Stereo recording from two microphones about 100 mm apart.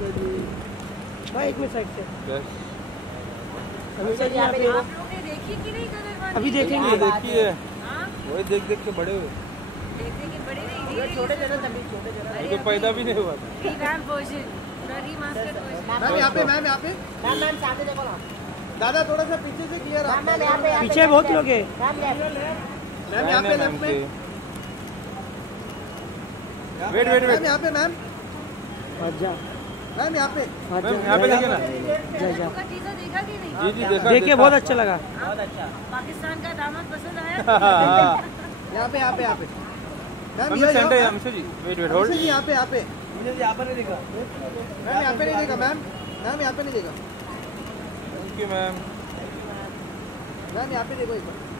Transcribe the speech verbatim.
Bike में side से अभी तक आप लोग ने देखी कि नहीं गदरवानी? अभी देखेंगे। देखी है वही देख देख के बड़े हुए, देख देख के बड़े नहीं, छोटे जरा तभी छोटे जरा तो पैदा भी नहीं हुआ था। Ma'am position sorry master position ma'am यहां पे मैम यहां पे मैम मैम सामने देखो ना दादा, थोड़ा सा पीछे से क्लियर आप पीछे बहुत लोग हैं मैम मैम यहां पे लेफ्ट में वेट वेट वेट यहां पे मैम अच्छा मैम यहाँ पे मैम यहाँ पे देखिए ना, टीजर देखा कि नहीं? जी जी देखा, देखिए बहुत अच्छा लगा, बहुत अच्छा। पाकिस्तान का दामाद पसंद आया? यहाँ पे यहाँ पे यहाँ पे मैम सेंटर है हमसे जी, वेट वेट होल्ड जी, यहाँ पे यहाँ पे मुझे यहाँ पर नहीं देखा मैम, यहाँ पे नहीं देखा मैम मैम यहाँ पे नहीं देखा, थैंक यू मैम मैम यहाँ पे देखो एक बार।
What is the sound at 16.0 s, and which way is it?
Speech, 55° left (ahead or behind).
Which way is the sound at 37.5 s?
45° right (ahead or behind).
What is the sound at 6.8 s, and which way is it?
Speech, 45° right (ahead or behind).